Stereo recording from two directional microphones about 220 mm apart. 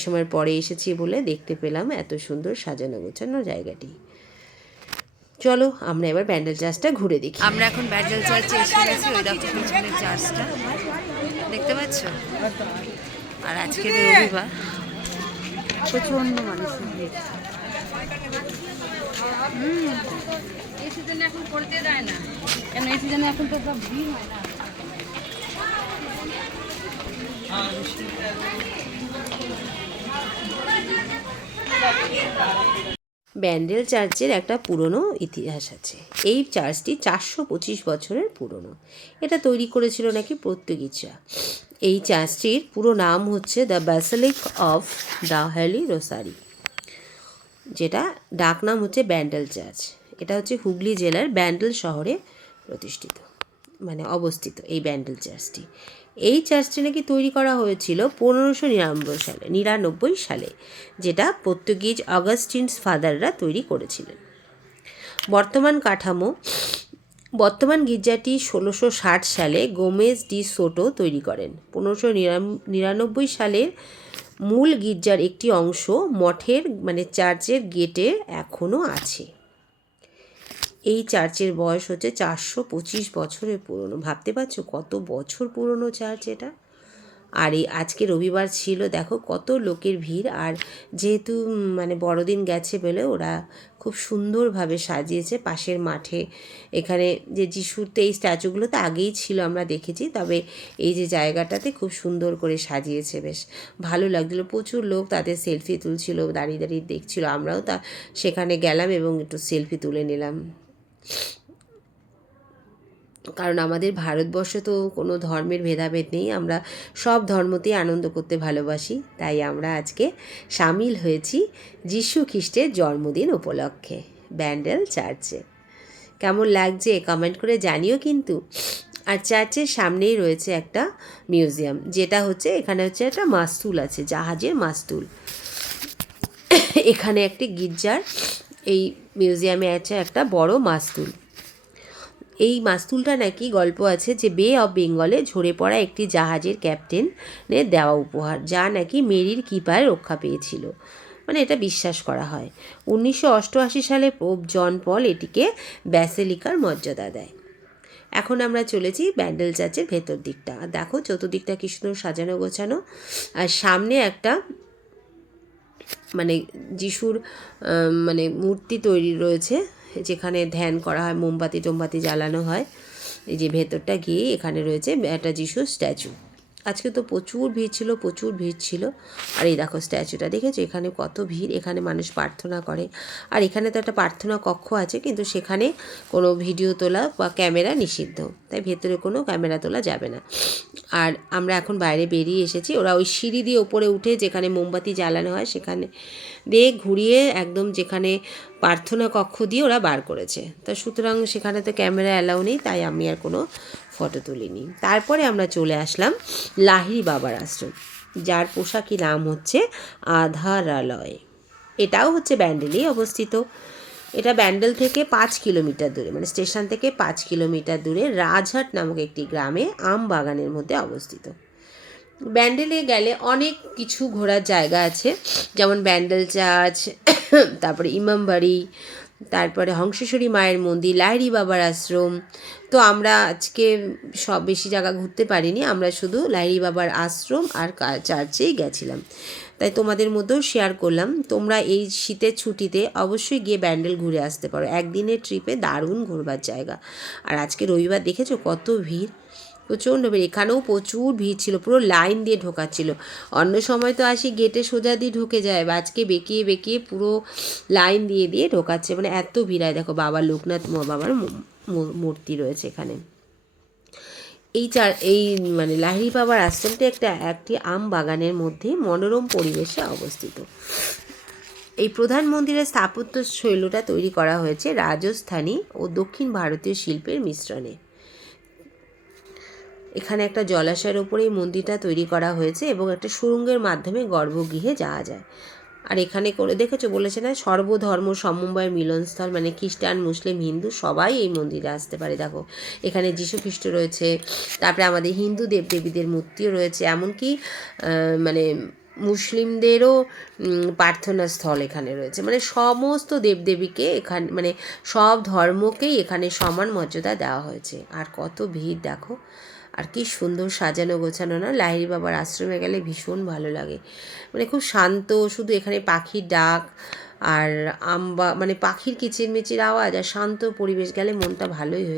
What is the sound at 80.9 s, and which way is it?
Speech, centre (ahead or behind).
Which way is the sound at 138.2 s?
Centre (ahead or behind).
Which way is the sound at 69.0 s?
Centre (ahead or behind).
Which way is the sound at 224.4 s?
20° left (ahead or behind).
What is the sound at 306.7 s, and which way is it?
Speech, centre (ahead or behind).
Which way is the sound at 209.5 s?
Centre (ahead or behind).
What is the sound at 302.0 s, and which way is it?
Speech, centre (ahead or behind).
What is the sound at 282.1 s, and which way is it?
Speech, centre (ahead or behind).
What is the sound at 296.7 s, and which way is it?
Speech, 15° left (ahead or behind).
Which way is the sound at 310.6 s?
15° left (ahead or behind).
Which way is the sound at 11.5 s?
Centre (ahead or behind).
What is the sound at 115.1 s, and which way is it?
A woman's voice, centre (ahead or behind).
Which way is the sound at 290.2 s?
25° left (ahead or behind).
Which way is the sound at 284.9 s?
Centre (ahead or behind).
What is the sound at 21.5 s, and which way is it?
Speech, 35° right (ahead or behind).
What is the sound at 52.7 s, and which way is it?
Speech, 45° left (ahead or behind).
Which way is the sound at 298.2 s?
15° left (ahead or behind).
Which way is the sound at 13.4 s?
Centre (ahead or behind).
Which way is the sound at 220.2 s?
Centre (ahead or behind).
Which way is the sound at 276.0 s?
20° left (ahead or behind).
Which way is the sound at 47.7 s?
5° left (ahead or behind).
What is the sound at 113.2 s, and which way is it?
Speech, centre (ahead or behind).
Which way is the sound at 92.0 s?
Centre (ahead or behind).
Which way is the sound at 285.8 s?
20° left (ahead or behind).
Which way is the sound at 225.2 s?
25° left (ahead or behind).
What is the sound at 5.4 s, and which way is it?
A woman's voice, centre (ahead or behind).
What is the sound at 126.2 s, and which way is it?
A woman's voice, centre (ahead or behind).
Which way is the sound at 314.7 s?
Centre (ahead or behind).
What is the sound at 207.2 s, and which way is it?
Speech, centre (ahead or behind).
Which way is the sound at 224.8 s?
5° left (ahead or behind).